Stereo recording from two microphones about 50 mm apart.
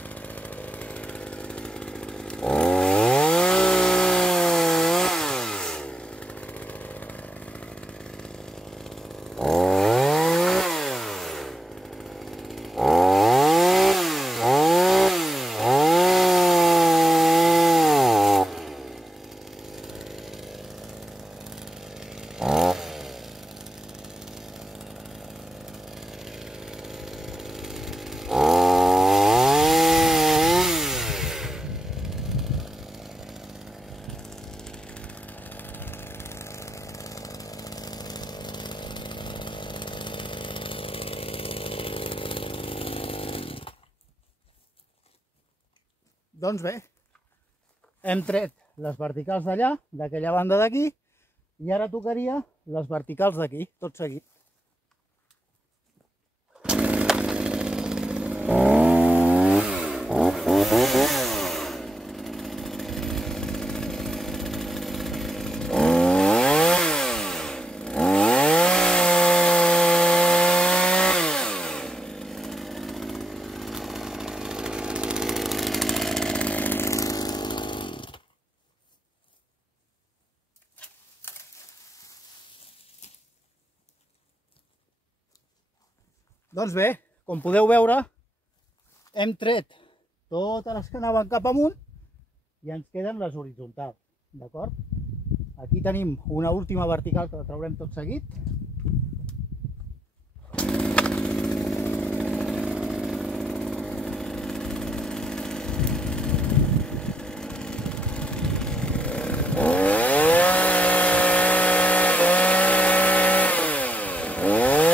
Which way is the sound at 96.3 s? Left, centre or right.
Left.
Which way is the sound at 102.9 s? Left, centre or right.
Centre.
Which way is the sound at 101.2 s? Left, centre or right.
Centre.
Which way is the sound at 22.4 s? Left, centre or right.
Centre.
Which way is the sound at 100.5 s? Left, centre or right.
Left.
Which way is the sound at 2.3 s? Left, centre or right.
Centre.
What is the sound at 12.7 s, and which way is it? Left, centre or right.
Chainsaw, centre.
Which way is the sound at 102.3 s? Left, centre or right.
Centre.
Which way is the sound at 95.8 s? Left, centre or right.
Left.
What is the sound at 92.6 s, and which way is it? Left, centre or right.
Speech, left.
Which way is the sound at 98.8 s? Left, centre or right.
Centre.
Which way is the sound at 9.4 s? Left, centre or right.
Centre.